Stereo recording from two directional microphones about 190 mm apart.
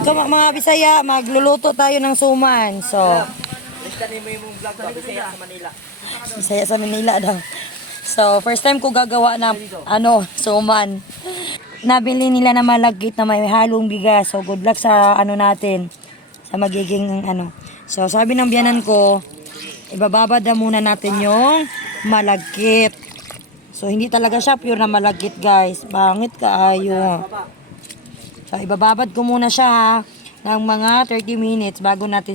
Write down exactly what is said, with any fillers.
So mga Bisaya, magluluto tayo ng suman. So, listanin mo yung vlog ko, Bisaya sa Manila. Bisaya sa Manila daw. So, first time ko gagawa ng ano, suman. Nabili nila na malagkit na may halong bigas. So, good luck sa ano natin, sa magiging ano. So, sabi ng biyanan ko, ibababad na muna natin yung malagkit. So, hindi talaga siya pure na malagkit, guys. Bangit kaayo. So, ibababad ko muna siya ng mga thirty minutes bago natin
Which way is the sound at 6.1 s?
35° left (ahead or behind).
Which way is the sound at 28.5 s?
40° left (ahead or behind).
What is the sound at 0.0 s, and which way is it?
Speech, 45° left (ahead or behind).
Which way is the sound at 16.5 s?
35° left (ahead or behind).